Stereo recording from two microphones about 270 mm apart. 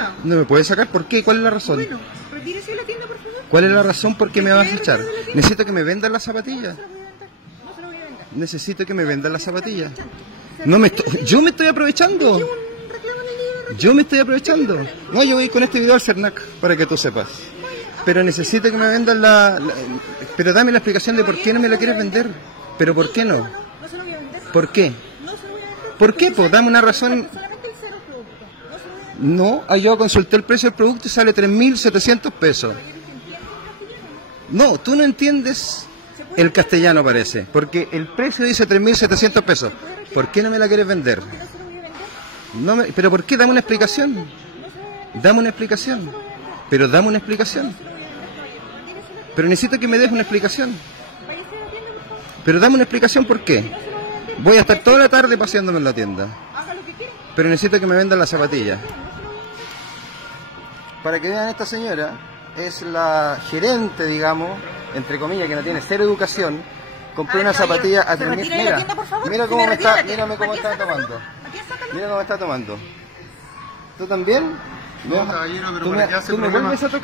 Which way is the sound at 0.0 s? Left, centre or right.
Right.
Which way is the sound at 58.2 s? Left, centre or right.
Right.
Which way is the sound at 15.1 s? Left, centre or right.
Right.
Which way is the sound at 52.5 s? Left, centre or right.
Right.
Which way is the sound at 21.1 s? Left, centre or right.
Right.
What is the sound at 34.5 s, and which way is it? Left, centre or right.
A man's voice, right.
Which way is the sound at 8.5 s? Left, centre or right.
Right.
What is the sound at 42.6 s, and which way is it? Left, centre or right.
A man's voice, right.